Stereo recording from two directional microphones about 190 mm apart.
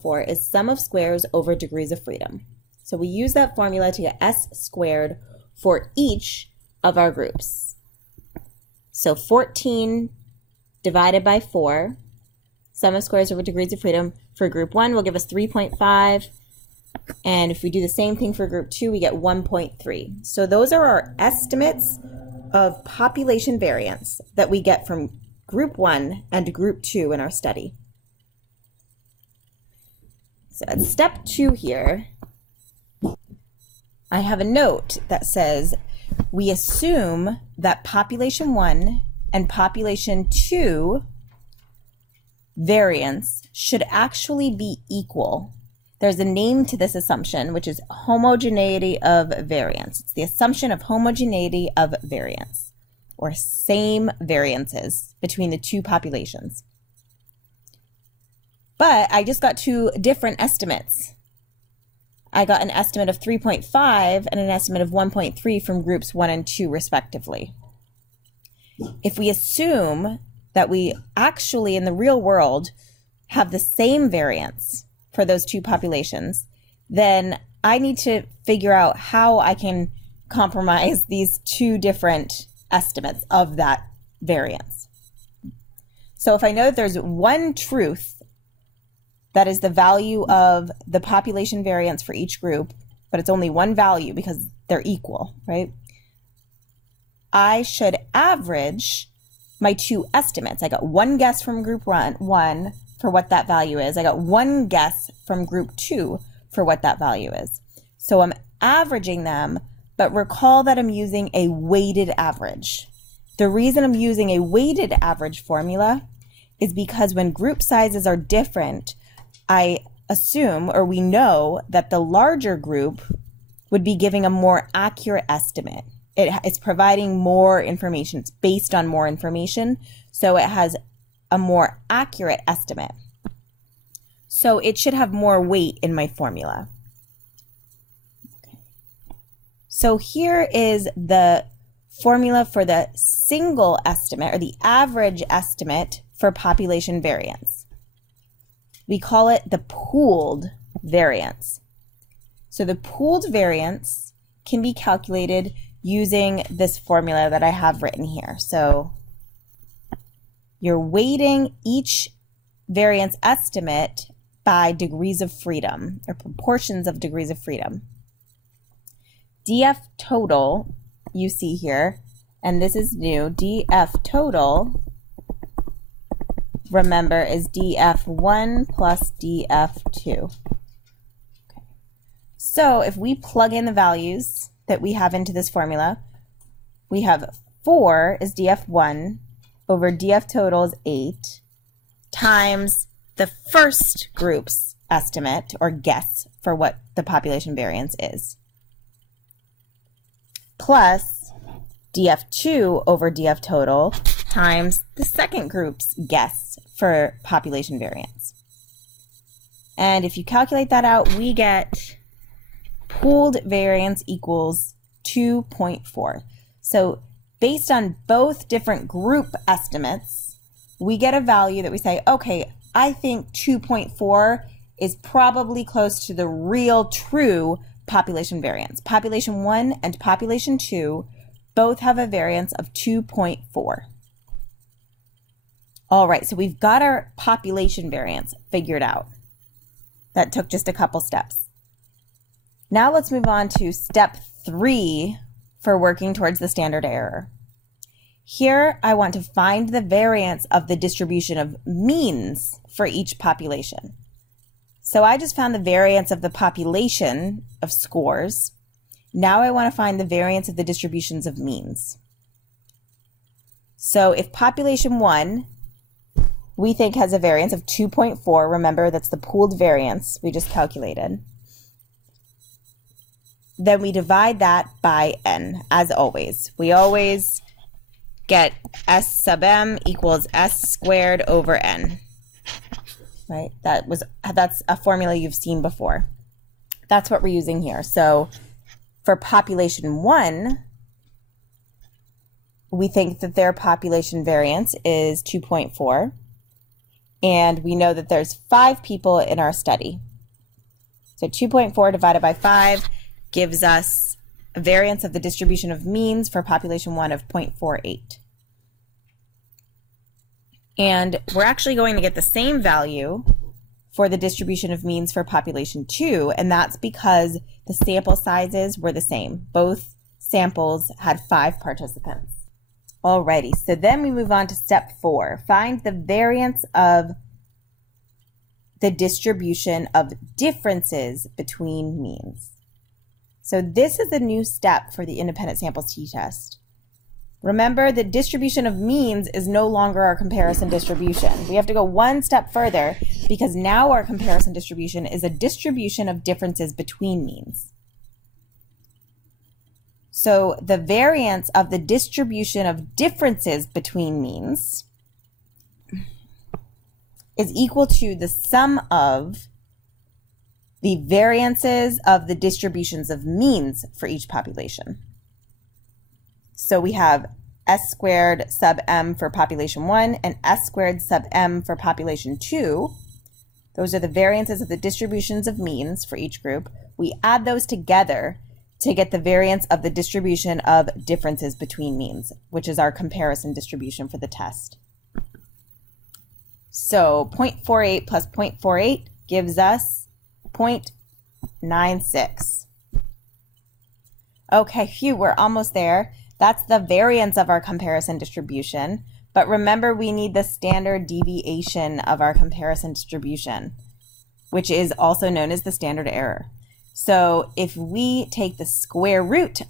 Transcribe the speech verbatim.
for is sum of squares over degrees of freedom. So we use that formula to get S squared for each of our groups. So fourteen divided by four, sum of squares over degrees of freedom for group one will give us three point five. And if we do the same thing for group two, we get one point three. So those are our estimates of population variance that we get from group one and group two in our study. So at step two here, I have a note that says, we assume that population one and population two variance should actually be equal. There's a name to this assumption, which is homogeneity of variance. It's the assumption of homogeneity of variance, or same variances between the two populations. But I just got two different estimates. I got an estimate of three point five and an estimate of one point three from groups one and two respectively. If we assume that we actually in the real world have the same variance for those two populations, then I need to figure out how I can compromise these two different estimates of that variance. So if I know that there's one truth that is the value of the population variance for each group, but it's only one value because they're equal, right? I should average my two estimates. I got one guess from group one, one for what that value is. I got one guess from group two for what that value is. So I'm averaging them, but recall that I'm using a weighted average. The reason I'm using a weighted average formula is because when group sizes are different, I assume, or we know, that the larger group would be giving a more accurate estimate. It is providing more information. It's based on more information, so it has a more accurate estimate. So it should have more weight in my formula. Okay. So here is the formula for the single estimate, or the average estimate for population variance. We call it the pooled variance. So the pooled variance can be calculated using this formula that I have written here. So you're weighting each variance estimate by degrees of freedom, or proportions of degrees of freedom. D F total, you see here, and this is new, D F total, remember, is D F one plus D F two. Okay. So if we plug in the values that we have into this formula, we have four is D F one over D F total is eight times the first group's estimate or guess for what the population variance is, plus D F two over D F total times the second group's guess for population variance. And if you calculate that out, we get pooled variance equals two point four. So based on both different group estimates, we get a value that we say, okay, I think two point four is probably close to the real true population variance. Population one and population two both have a variance of two point four. All right, so we've got our population variance figured out. That took just a couple steps. Now let's move on to step three for working towards the standard error. Here, I want to find the variance of the distribution of means for each population. So I just found the variance of the population of scores. Now I want to find the variance of the distributions of means. So if population one, we think has a variance of two point four, remember that's the pooled variance we just calculated, then we divide that by n, as always. We always get S sub m equals S squared over n, right? That was, that's a formula you've seen before. That's what we're using here. So for population one, we think that their population variance is two point four, and we know that there's five people in our study. So two point four divided by five gives us a variance of the distribution of means for population one of zero point four eight. And we're actually going to get the same value for the distribution of means for population two, and that's because the sample sizes were the same. Both samples had five participants. Alrighty, so then we move on to step four. Find the variance of the distribution of differences between means. So this is a new step for the independent samples t-test. Remember, the distribution of means is no longer our comparison distribution. We have to go one step further because now our comparison distribution is a distribution of differences between means. So the variance of the distribution of differences between means is equal to the sum of the variances of the distributions of means for each population. So we have S squared sub m for population one and S squared sub m for population two. Those are the variances of the distributions of means for each group. We add those together to get the variance of the distribution of differences between means, which is our comparison distribution for the test. So zero point four eight plus zero point four eight gives us zero point nine six. Okay, phew, we're almost there. That's the variance of our comparison distribution. But remember, we need the standard deviation of our comparison distribution, which is also known as the standard error. So if we take the square root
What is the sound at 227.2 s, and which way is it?
Speech, 90° left.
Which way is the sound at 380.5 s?
45° left (ahead or behind).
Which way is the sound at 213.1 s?
35° left (ahead or behind).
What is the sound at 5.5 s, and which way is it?
Speech, 65° left (ahead or behind).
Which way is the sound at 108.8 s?
35° left (ahead or behind).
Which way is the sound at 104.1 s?
45° left (ahead or behind).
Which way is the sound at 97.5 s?
30° left (ahead or behind).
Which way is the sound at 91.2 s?
30° left (ahead or behind).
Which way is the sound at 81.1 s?
30° left (ahead or behind).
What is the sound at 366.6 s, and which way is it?
A woman's voice, 35° left (ahead or behind).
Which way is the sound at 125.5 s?
30° left (ahead or behind).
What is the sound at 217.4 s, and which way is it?
A woman's voice, 30° left (ahead or behind).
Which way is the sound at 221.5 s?
30° left (ahead or behind).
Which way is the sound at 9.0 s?
60° left (ahead or behind).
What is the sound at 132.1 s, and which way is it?
A woman's voice, 30° left (ahead or behind).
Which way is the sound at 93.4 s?
30° left (ahead or behind).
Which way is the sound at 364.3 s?
40° left (ahead or behind).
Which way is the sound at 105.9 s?
40° left (ahead or behind).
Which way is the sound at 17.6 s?
65° left (ahead or behind).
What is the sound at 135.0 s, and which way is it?
Speech, 85° left.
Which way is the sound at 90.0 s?
30° left (ahead or behind).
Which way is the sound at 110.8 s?
30° left (ahead or behind).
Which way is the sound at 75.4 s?
30° left (ahead or behind).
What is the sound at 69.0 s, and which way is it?
Speech, 25° left (ahead or behind).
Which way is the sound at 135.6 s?
30° left (ahead or behind).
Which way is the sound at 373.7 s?
35° left (ahead or behind).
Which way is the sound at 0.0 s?
85° left.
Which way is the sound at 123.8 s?
30° left (ahead or behind).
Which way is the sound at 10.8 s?
65° left (ahead or behind).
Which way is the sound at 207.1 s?
30° left (ahead or behind).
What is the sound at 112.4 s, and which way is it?
Speech, 55° left (ahead or behind).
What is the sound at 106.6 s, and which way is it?
Speech, 55° left (ahead or behind).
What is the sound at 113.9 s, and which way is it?
A woman's voice, 25° left (ahead or behind).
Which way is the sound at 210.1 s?
30° left (ahead or behind).